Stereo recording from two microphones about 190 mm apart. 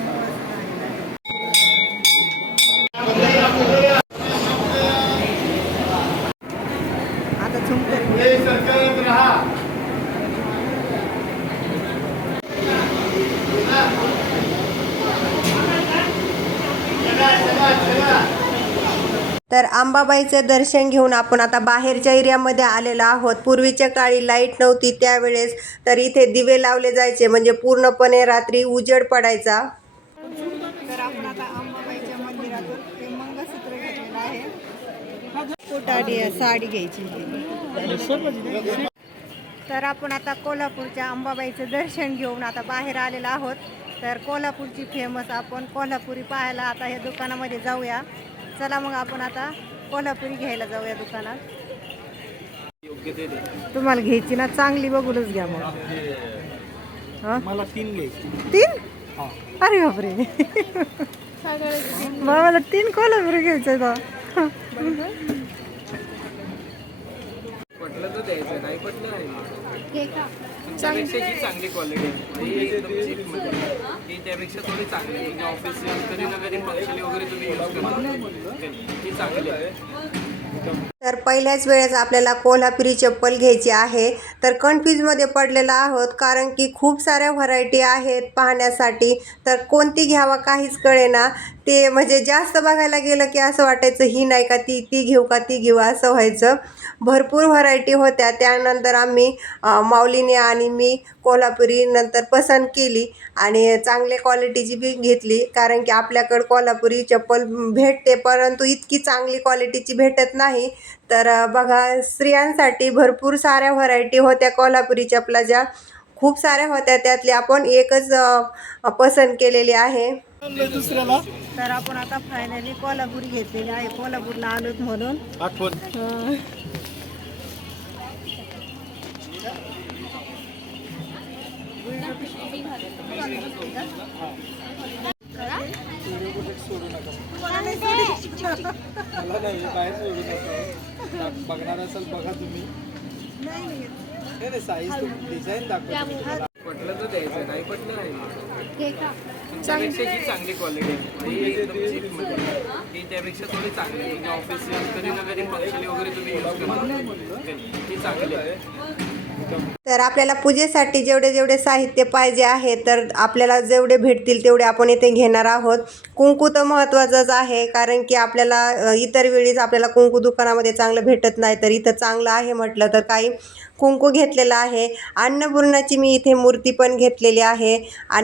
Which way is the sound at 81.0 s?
15° right (ahead or behind).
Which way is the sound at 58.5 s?
15° right (ahead or behind).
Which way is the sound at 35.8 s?
40° right (ahead or behind).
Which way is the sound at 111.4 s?
10° right (ahead or behind).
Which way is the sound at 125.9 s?
30° left (ahead or behind).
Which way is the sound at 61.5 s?
25° left (ahead or behind).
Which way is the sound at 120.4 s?
35° right (ahead or behind).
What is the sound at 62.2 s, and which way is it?
Speech, 10° right (ahead or behind).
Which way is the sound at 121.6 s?
10° right (ahead or behind).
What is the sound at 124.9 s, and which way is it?
Speech, 20° left (ahead or behind).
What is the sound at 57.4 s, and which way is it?
Speech, 35° right (ahead or behind).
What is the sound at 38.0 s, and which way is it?
Speech, 35° right (ahead or behind).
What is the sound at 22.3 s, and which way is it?
A man's voice, 15° right (ahead or behind).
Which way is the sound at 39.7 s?
Centre (ahead or behind).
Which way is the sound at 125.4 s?
5° left (ahead or behind).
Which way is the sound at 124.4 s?
Centre (ahead or behind).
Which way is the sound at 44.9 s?
5° left (ahead or behind).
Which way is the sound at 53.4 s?
5° right (ahead or behind).